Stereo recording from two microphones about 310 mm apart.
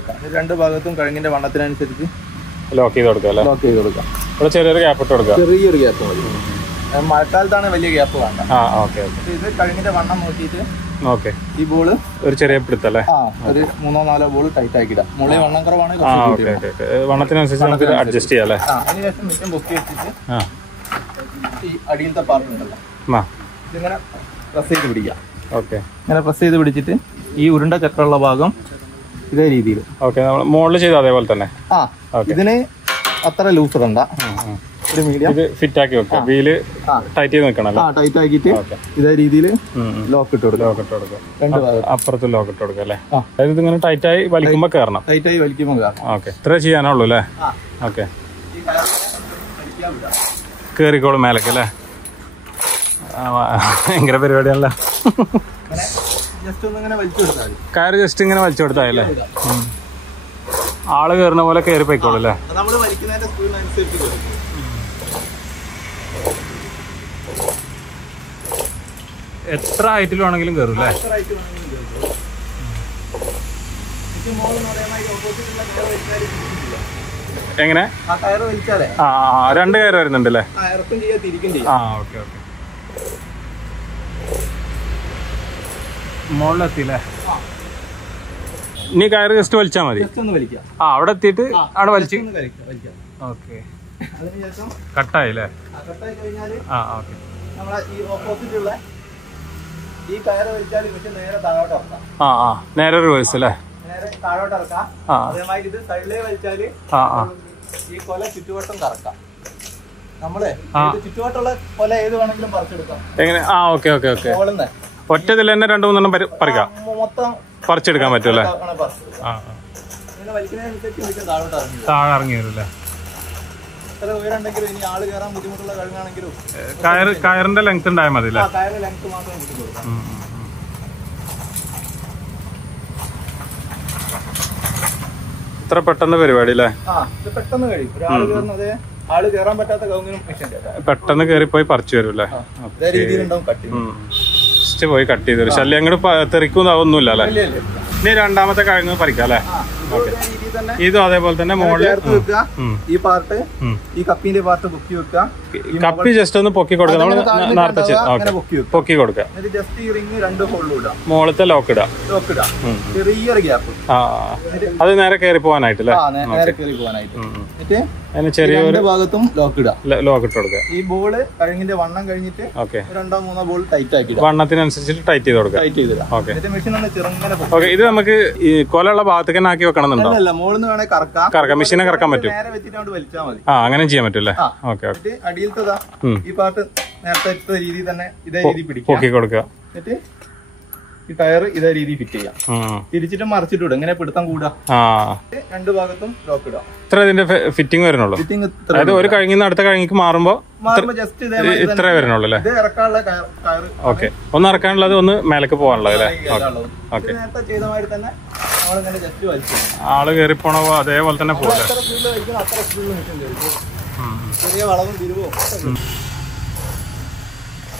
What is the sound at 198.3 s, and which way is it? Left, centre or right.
Speech, centre.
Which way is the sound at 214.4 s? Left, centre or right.
Centre.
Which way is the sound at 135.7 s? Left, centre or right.
Centre.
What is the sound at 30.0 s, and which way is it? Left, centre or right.
Speech, centre.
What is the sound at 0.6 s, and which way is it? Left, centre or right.
Speech, centre.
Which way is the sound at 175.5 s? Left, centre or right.
Right.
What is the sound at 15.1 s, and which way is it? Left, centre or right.
Speech, left.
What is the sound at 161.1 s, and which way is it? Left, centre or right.
Speech, centre.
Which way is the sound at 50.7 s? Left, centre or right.
Centre.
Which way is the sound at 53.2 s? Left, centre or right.
Centre.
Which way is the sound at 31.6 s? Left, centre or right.
Centre.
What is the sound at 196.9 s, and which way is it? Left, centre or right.
Speech, centre.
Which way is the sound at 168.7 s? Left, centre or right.
Centre.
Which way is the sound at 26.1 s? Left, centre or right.
Centre.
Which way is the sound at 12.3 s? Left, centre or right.
Centre.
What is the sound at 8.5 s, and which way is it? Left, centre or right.
Speech, centre.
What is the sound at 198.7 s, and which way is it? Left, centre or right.
Speech, centre.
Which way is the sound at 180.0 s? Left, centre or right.
Centre.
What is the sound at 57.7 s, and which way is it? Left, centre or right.
Speech, centre.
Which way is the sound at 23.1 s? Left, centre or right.
Centre.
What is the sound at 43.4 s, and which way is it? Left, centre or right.
Speech, centre.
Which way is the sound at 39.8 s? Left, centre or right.
Centre.